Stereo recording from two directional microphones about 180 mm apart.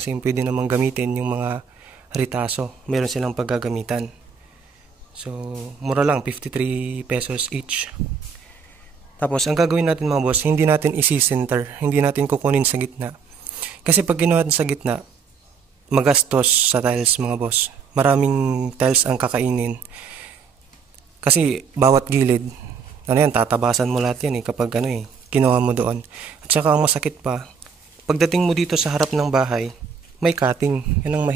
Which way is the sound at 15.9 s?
5° right (ahead or behind).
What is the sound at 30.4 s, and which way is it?
A man's voice, 15° right (ahead or behind).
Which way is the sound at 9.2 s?
5° left (ahead or behind).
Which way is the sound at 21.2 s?
10° right (ahead or behind).